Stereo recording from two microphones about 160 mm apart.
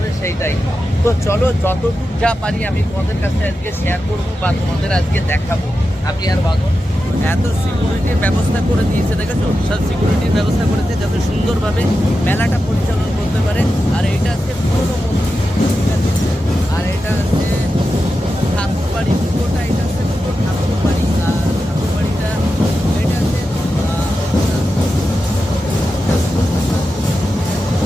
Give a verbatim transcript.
সেইটাই। তো চলো যতটুকু যা পারি আমি তোমাদের কাছে আজকে শেয়ার করবো বা তোমাদের আজকে দেখাবো। আমি আর বাঁধন এত সিকিউরিটির ব্যবস্থা করে দিয়েছে, দেখেছো সব সিকিউরিটির ব্যবস্থা করেছে যাতে সুন্দরভাবে মেলাটা পরিচালনা করতে পারে। আর এইটা হচ্ছে পুরোনো মন্দির, ঠিক আছে। আর এটা হচ্ছে ঠাকুর বাড়ি, পুরোটা এটা হচ্ছে পুরো ঠাকুর বাড়ি। আর ঠাকুর বাড়িটা এটা হচ্ছে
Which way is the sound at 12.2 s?
10° left (ahead or behind).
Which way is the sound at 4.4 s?
5° left (ahead or behind).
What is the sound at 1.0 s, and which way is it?
Speech, 15° left (ahead or behind).